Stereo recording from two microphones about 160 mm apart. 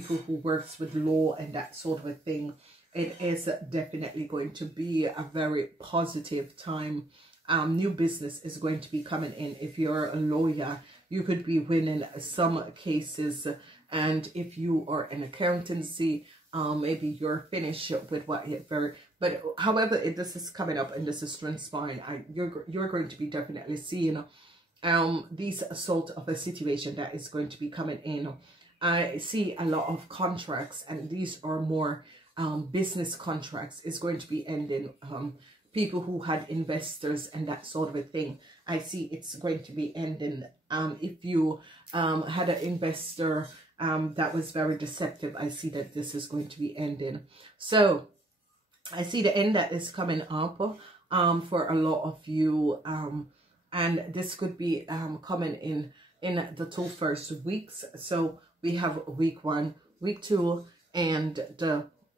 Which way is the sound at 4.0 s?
30° right (ahead or behind).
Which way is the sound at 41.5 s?
30° right (ahead or behind).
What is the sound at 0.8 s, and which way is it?
Speech, 35° right (ahead or behind).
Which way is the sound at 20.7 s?
25° right (ahead or behind).